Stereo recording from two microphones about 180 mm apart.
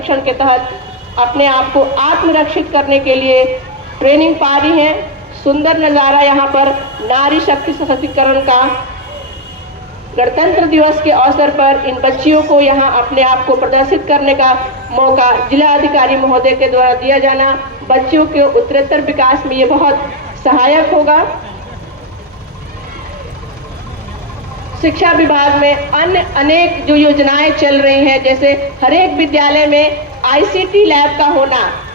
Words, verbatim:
के तहत अपने आप को आत्मरक्षित करने के लिए ट्रेनिंग पा रही हैं। सुंदर नज़ारा यहाँ पर नारी शक्ति सशक्तिकरण का गणतंत्र दिवस के अवसर पर इन बच्चियों को यहाँ अपने आप को प्रदर्शित करने का मौका जिला अधिकारी महोदय के द्वारा दिया जाना बच्चियों के उत्तरोत्तर विकास में ये बहुत सहायक होगा। शिक्षा विभाग में अन्य अनेक जो योजनाएं चल रही हैं, जैसे हर एक विद्यालय में आईसीटी लैब का होना,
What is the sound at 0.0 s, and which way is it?
A man's voice, 35° right (ahead or behind).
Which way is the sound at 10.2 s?
40° right (ahead or behind).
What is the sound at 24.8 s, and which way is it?
A woman's voice, 45° right (ahead or behind).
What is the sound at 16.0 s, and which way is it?
A woman's voice, 50° right (ahead or behind).